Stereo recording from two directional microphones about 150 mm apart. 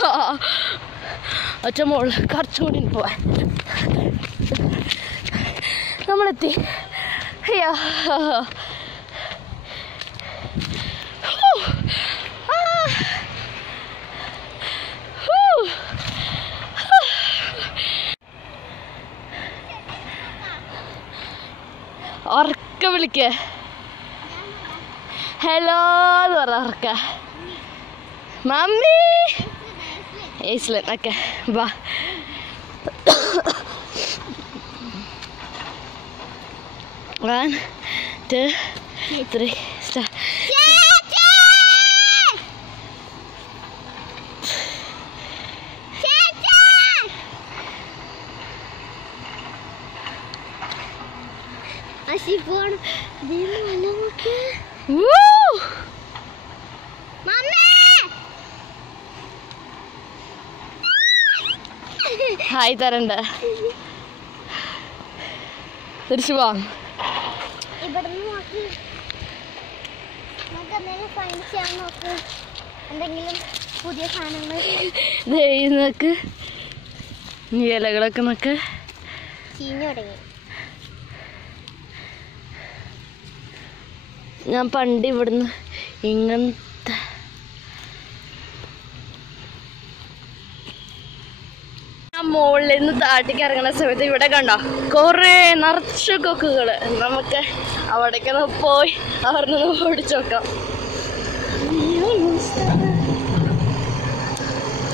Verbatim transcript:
ഒറ്റ മുകളിൽ കുറച്ചുകൂടി പോവാൻ നമ്മളെത്തി. അയ്യോ ഉറക്ക വിളിക്ക ഹലോ എന്ന് പറ ഉറക്ക മമ്മി ഏസ്ലൻ ഓക്കെ വാ. One, two, three, start. Asipon, di mana muka? Woo! Mama! Hi, Taranda. Terus bang. ഇവിടുന്ന് നോക്കി നമുക്ക് എന്തെങ്കിലും ഫൈൻഡ് ചെയ്യാൻ നോക്ക്. എന്തെങ്കിലും പുതിയ സാധനങ്ങൾ നോക്ക്. ഇലകളൊക്കെ നോക്ക് ചീഞ്ഞു തുടങ്ങി. ഞാൻ പണ്ട് ഇവിടുന്ന് ഇങ്ങനത്തെ മുകളിൽ നിന്ന് താഴത്തേക്ക് ഇറങ്ങുന്ന സമയത്ത് ഇവിടെ കണ്ടോ കുറേ നിറച്ച് കൊക്കുകൾ. നമുക്ക് അവിടേക്കൊന്ന് പോയി അവിടെ നിന്ന് ഓടിച്ചു നോക്കാം.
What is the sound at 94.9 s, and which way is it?
Speech, 10° right (ahead or behind).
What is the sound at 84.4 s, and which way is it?
Speech, 5° right (ahead or behind).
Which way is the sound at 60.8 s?
75° right (ahead or behind).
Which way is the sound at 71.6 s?
5° right (ahead or behind).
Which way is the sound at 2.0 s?
Centre (ahead or behind).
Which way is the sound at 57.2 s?
90° right.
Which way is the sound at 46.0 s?
90° right.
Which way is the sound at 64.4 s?
10° right (ahead or behind).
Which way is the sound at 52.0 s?
90° right.